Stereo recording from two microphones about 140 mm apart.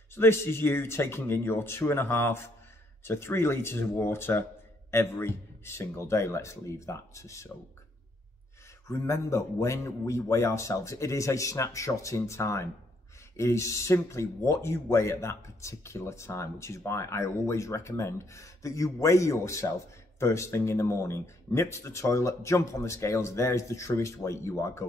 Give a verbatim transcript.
So this is you taking in your two and a half to three litres of water every single day. Let's leave that to soak. Remember, when we weigh ourselves, it is a snapshot in time. It is simply what you weigh at that particular time, which is why I always recommend that you weigh yourself first thing in the morning. Nip to the toilet, jump on the scales, there's the truest weight you are going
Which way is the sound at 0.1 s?
15° left (ahead or behind).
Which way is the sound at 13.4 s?
20° left (ahead or behind).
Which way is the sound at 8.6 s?
20° left (ahead or behind).